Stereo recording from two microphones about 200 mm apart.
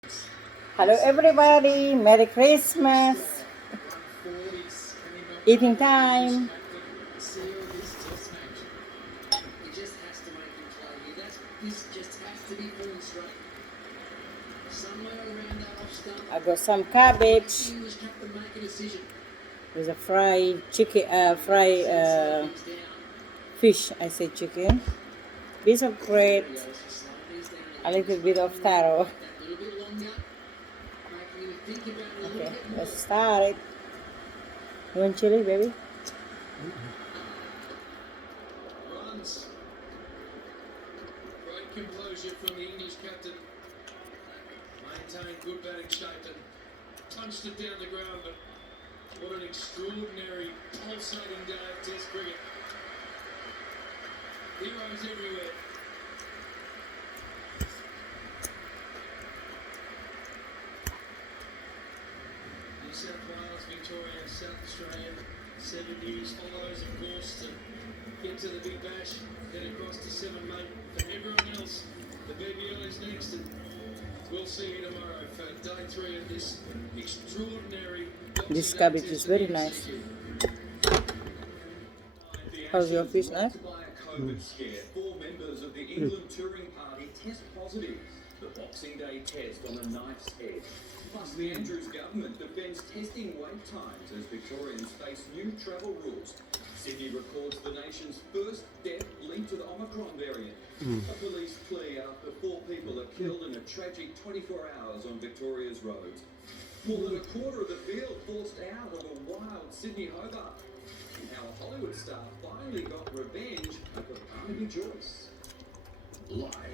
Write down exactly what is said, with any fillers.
Hello everybody, Merry Christmas. Eating time. I got some cabbage. There's a fried chicken, uh, fried uh, fish. I say chicken. Piece of bread. A little bit of taro. Okay, let's start it. You want chili, baby? Mm-hmm. Runs. Great composure from the English captain. Maintained good batting shape and punched it down the ground. But what an extraordinary pulsating day of Test cricket. Heroes everywhere. New South Wales, Victoria, South Australia, Seven News follows, of course, to get to the Big Bash, then across to Seven Mate. For everyone else, the B B L is next, and we'll see you tomorrow for day three of this extraordinary. This cabbage is very nice. How's your fish, nice? Mm. Four members of the England touring party test positive. The Boxing Day test on a knife's edge. Plus, the Andrews government defends testing wait times as Victorians face new travel rules. Sydney records the nation's first death linked to the Omicron variant. Mm. A police plea after four people are killed in a tragic twenty-four hours on Victoria's roads. More than a quarter of the field forced out of a wild Sydney Hobart. And how a Hollywood star finally got revenge over Barnaby Joyce. Live.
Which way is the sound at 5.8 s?
25° left (ahead or behind).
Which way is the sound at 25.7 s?
25° left (ahead or behind).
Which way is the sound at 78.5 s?
25° left (ahead or behind).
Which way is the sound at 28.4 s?
25° left (ahead or behind).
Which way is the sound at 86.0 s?
15° left (ahead or behind).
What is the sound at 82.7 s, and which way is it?
Speech, 25° left (ahead or behind).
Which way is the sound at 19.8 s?
25° left (ahead or behind).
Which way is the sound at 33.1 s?
25° left (ahead or behind).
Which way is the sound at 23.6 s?
20° left (ahead or behind).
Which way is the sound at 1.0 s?
15° left (ahead or behind).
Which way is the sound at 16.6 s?
25° left (ahead or behind).